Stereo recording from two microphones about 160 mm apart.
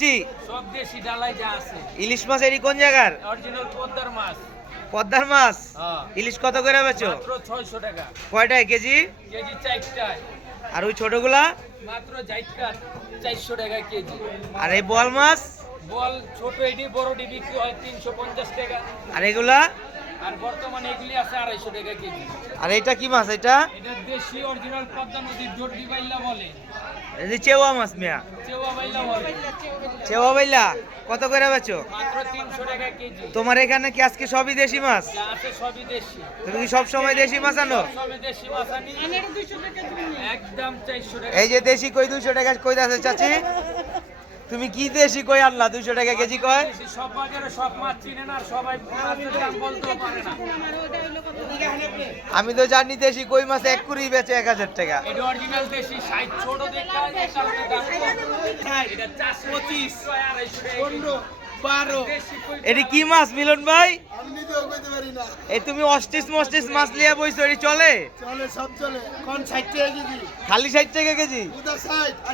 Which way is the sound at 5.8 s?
15° right (ahead or behind).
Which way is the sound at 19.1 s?
5° left (ahead or behind).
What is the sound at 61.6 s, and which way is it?
Speech, 5° left (ahead or behind).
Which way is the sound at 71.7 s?
30° left (ahead or behind).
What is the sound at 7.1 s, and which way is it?
A man's voice, 15° right (ahead or behind).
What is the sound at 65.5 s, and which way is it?
Speech, 5° left (ahead or behind).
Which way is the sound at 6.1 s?
5° left (ahead or behind).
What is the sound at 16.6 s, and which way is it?
A man's voice, 35° right (ahead or behind).